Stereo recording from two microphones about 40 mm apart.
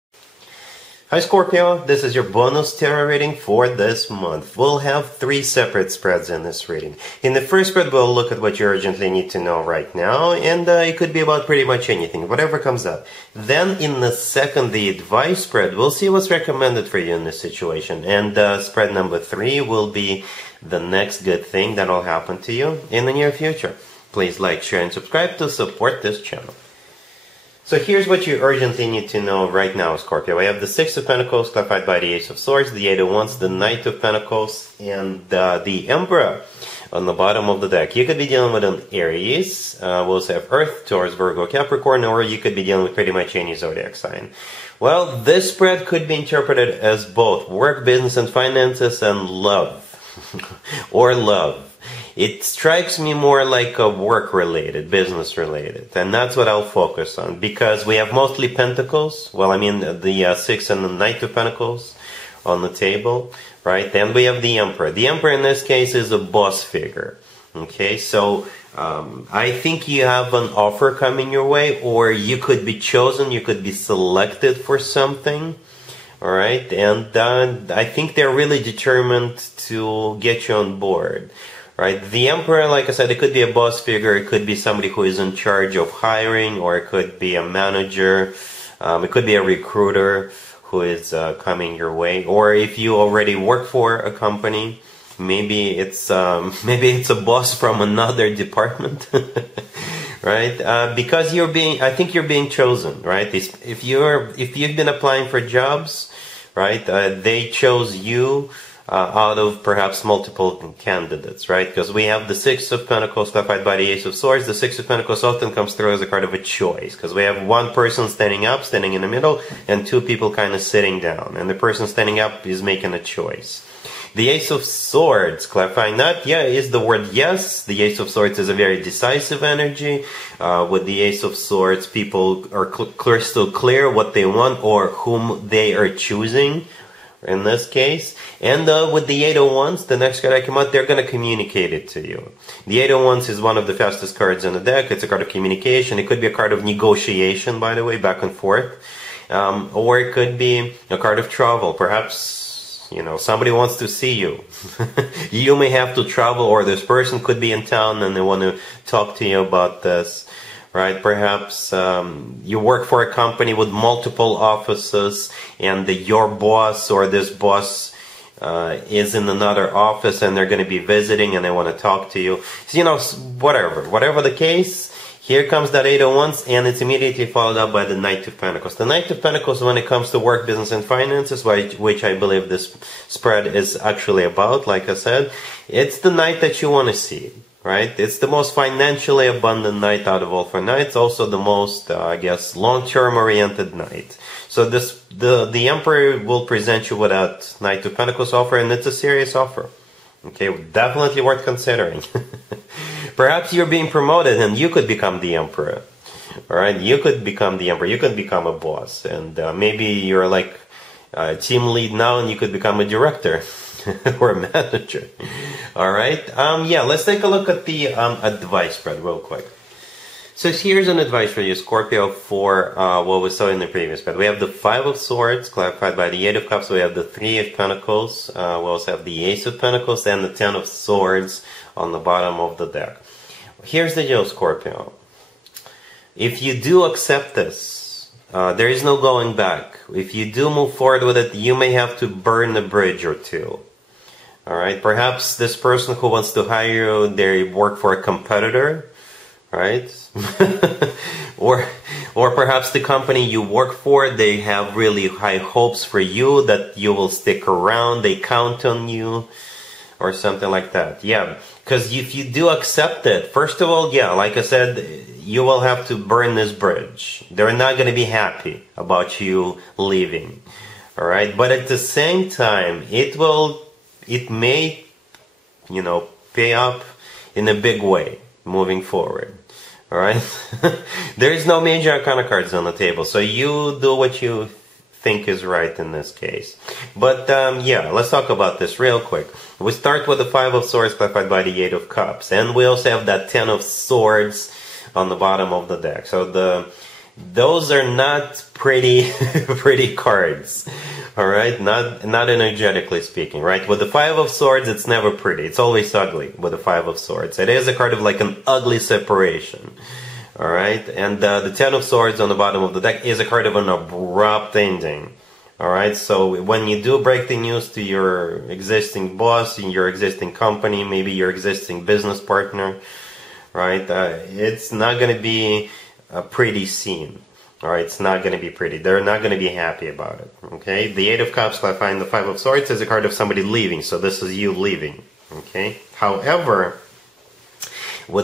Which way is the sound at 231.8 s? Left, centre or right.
Left.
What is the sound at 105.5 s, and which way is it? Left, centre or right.
Speech, left.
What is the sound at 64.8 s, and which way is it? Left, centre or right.
Speech, left.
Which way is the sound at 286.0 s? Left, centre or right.
Left.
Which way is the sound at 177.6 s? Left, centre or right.
Centre.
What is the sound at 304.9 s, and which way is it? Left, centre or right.
Speech, centre.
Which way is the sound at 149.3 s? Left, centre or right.
Left.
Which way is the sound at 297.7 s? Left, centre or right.
Left.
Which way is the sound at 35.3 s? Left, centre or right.
Left.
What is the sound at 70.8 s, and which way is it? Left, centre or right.
Speech, left.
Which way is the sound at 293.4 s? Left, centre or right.
Centre.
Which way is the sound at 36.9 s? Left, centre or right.
Left.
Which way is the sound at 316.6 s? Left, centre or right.
Left.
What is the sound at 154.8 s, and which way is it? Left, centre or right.
Speech, left.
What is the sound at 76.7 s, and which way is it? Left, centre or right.
Speech, left.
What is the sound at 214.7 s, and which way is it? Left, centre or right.
Speech, left.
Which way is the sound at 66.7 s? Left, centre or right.
Centre.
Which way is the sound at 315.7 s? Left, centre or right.
Left.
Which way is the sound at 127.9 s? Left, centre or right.
Left.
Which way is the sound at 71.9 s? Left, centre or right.
Centre.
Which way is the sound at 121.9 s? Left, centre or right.
Left.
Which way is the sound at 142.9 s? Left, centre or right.
Left.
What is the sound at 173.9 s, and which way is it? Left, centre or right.
Speech, left.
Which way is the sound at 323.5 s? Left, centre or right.
Left.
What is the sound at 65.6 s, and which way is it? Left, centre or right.
Speech, left.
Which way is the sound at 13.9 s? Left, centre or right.
Left.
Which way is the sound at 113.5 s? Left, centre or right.
Left.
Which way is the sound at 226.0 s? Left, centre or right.
Left.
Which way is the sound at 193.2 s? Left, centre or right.
Left.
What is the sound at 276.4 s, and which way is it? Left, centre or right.
Speech, centre.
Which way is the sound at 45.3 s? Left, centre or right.
Left.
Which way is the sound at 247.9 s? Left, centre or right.
Centre.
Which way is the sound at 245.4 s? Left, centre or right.
Centre.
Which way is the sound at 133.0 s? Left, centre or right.
Left.